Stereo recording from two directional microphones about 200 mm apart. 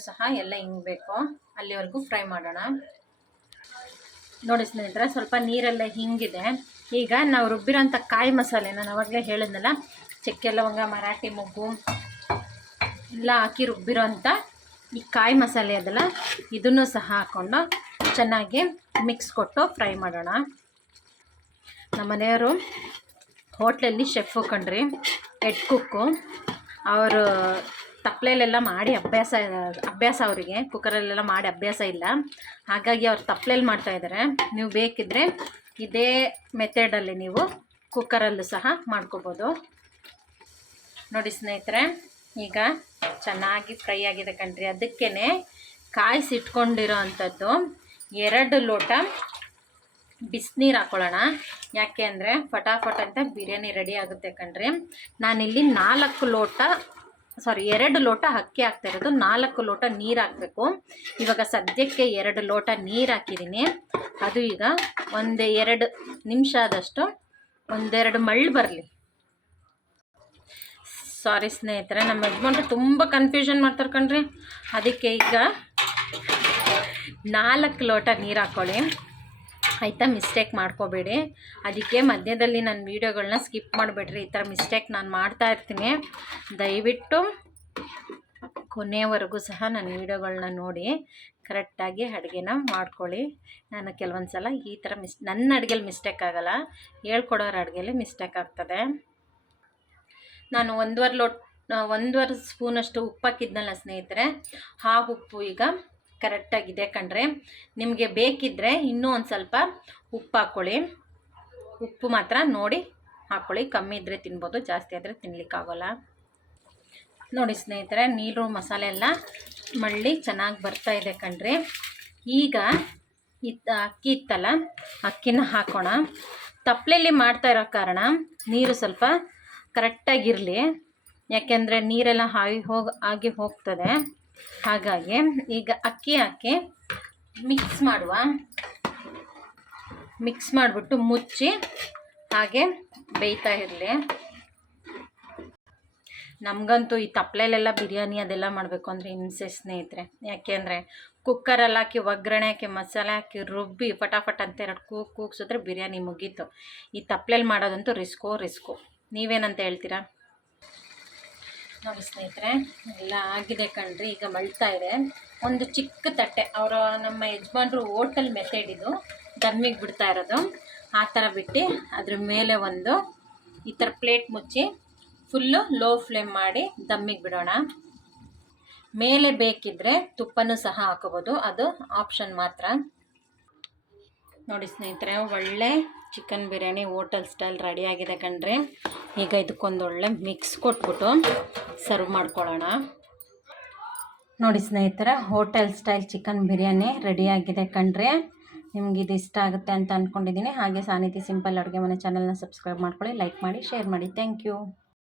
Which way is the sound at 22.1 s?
15° left (ahead or behind).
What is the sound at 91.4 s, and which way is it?
A woman's voice, 5° left (ahead or behind).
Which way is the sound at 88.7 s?
5° left (ahead or behind).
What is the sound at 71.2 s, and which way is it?
A woman's voice, centre (ahead or behind).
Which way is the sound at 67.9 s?
5° left (ahead or behind).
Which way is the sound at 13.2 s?
10° right (ahead or behind).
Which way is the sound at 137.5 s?
15° right (ahead or behind).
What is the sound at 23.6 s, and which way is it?
Speech, 5° left (ahead or behind).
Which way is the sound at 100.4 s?
5° right (ahead or behind).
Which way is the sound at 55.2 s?
10° left (ahead or behind).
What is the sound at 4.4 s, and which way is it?
Speech, 5° left (ahead or behind).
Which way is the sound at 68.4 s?
5° left (ahead or behind).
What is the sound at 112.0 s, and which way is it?
A woman's voice, 5° right (ahead or behind).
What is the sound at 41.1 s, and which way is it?
Speech, 5° right (ahead or behind).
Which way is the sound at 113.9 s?
5° right (ahead or behind).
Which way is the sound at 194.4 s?
15° right (ahead or behind).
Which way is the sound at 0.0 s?
15° right (ahead or behind).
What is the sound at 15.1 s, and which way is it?
Speech, 10° left (ahead or behind).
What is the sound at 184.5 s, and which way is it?
Speech, 35° right (ahead or behind).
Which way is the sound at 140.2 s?
Centre (ahead or behind).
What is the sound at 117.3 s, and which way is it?
A woman's voice, centre (ahead or behind).